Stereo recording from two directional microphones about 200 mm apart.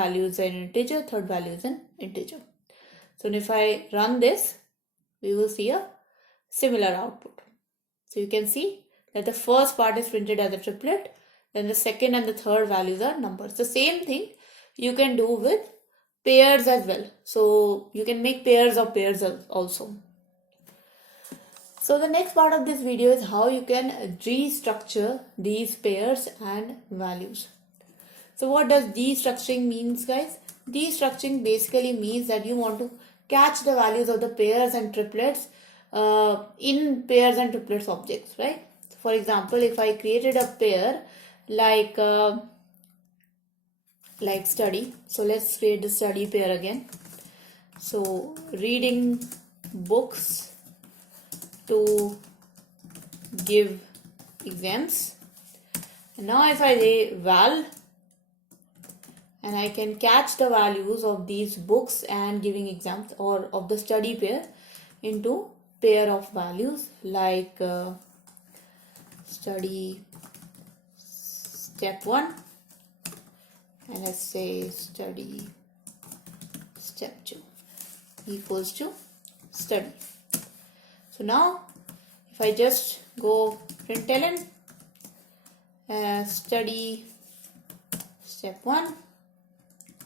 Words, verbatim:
value is an integer, third value is an integer. So if I run this, we will see a similar output. So you can see that the first part is printed as a triplet, then the second and the third values are numbers. The same thing you can do with pairs as well. So you can make pairs of pairs also. So the next part of this video is how you can destructure these pairs and values. So what does destructuring means, guys? Destructuring basically means that you want to catch the values of the pairs and triplets uh, in pairs and triplets objects, right? For example, if I created a pair like uh, like study, so let's create the study pair again. So reading books to give exams. And now if I say val, and I can catch the values of these books and giving exams, or of the study pair, into pair of values like uh, study step one, and let's say study step two equals to study. So now if I just go println uh, study step one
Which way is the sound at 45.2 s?
Centre (ahead or behind).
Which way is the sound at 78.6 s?
Centre (ahead or behind).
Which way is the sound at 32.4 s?
35° left (ahead or behind).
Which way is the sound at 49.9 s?
35° left (ahead or behind).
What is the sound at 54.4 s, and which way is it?
Speech, 35° left (ahead or behind).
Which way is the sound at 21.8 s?
30° left (ahead or behind).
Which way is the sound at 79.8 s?
Centre (ahead or behind).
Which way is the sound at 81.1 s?
35° left (ahead or behind).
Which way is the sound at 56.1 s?
35° left (ahead or behind).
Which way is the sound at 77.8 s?
Centre (ahead or behind).